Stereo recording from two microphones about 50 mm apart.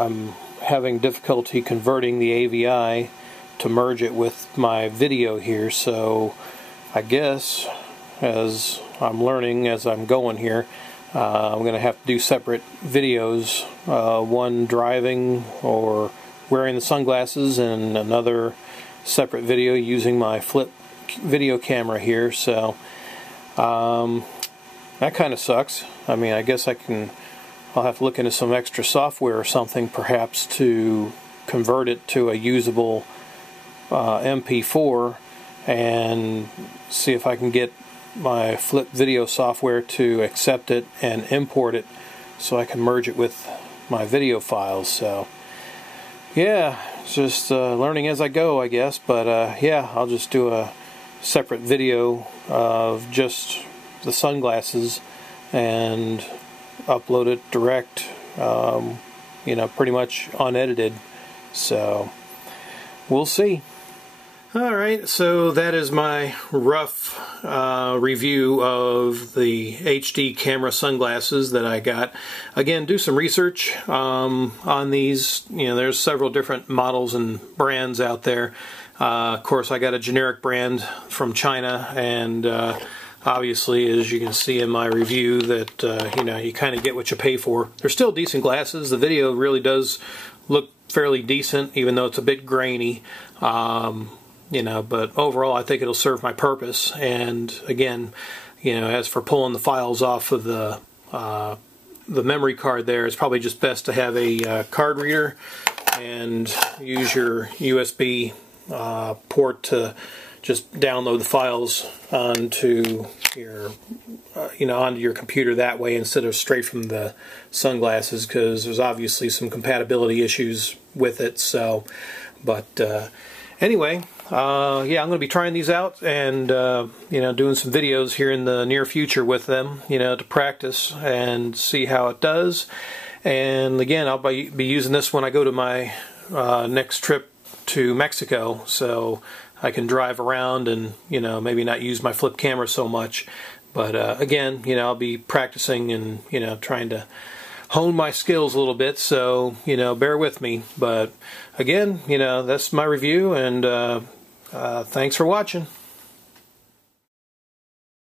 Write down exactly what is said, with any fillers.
I'm having difficulty converting the A V I to merge it with my video here, so I guess as I'm learning as I'm going here, uh, I'm going to have to do separate videos, uh, one driving or wearing the sunglasses and another separate video using my flip video camera here. So um, that kind of sucks. I mean, I guess I can I'll have to look into some extra software or something perhaps to convert it to a usable uh, M P four and see if I can get my flip video software to accept it and import it so I can merge it with my video files. So yeah, it's just uh, learning as I go, I guess. But uh, yeah, I'll just do a separate video of just the sunglasses and upload it direct, um, you know, pretty much unedited. So we'll see. Alright, so that is my rough uh, review of the H D camera sunglasses that I got. Again, do some research um, on these. You know, there's several different models and brands out there. Uh, of course, I got a generic brand from China, and uh, obviously, as you can see in my review, that uh, you know, you kind of get what you pay for. They're still decent glasses. The video really does look fairly decent, even though it's a bit grainy. Um, You know, but overall I think it'll serve my purpose. And again, you know, as for pulling the files off of the uh, the memory card there, it's probably just best to have a uh, card reader and use your U S B uh, port to just download the files onto your uh, you know, onto your computer that way instead of straight from the sunglasses, because there's obviously some compatibility issues with it. So, but uh, anyway. Uh, yeah, I'm going to be trying these out and, uh, you know, doing some videos here in the near future with them, you know, to practice and see how it does. And again, I'll be, be using this when I go to my uh, next trip to Mexico, so I can drive around and, you know, maybe not use my flip camera so much. But uh, again, you know, I'll be practicing and, you know, trying to hone my skills a little bit, so, you know, bear with me. But again, you know, that's my review, and uh, Uh, thanks for watching.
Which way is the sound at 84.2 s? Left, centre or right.
Centre.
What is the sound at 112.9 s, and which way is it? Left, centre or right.
Speech, centre.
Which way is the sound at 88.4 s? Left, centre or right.
Centre.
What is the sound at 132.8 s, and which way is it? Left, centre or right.
Speech, centre.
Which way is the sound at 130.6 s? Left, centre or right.
Left.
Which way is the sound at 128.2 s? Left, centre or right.
Centre.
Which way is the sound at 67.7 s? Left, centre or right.
Centre.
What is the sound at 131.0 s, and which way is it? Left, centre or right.
Speech, centre.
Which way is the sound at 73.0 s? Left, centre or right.
Centre.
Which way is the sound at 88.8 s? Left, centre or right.
Centre.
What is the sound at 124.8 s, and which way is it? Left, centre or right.
Speech, centre.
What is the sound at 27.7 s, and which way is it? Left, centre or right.
Speech, centre.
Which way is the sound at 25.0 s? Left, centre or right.
Centre.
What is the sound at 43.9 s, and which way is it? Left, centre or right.
Speech, centre.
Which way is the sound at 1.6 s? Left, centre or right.
Centre.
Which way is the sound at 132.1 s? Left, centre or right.
Left.